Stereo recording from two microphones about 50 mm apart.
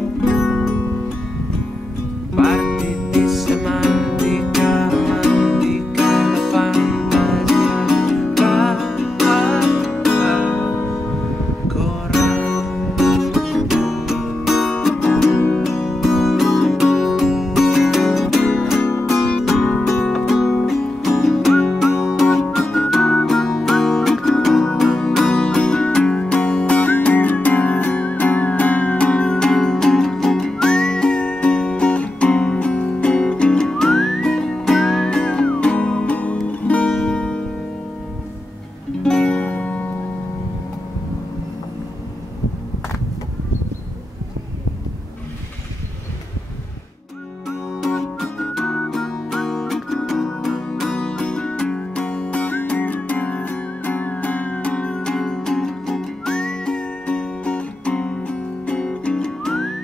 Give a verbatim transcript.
Partiti semántica, romántica, la fantasia va, va, va, corre.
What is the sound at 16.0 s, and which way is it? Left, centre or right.
Music, centre.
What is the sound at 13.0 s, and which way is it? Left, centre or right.
Music, centre.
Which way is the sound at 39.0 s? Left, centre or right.
Centre.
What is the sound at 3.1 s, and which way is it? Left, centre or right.
Music, centre.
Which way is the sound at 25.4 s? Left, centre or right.
Centre.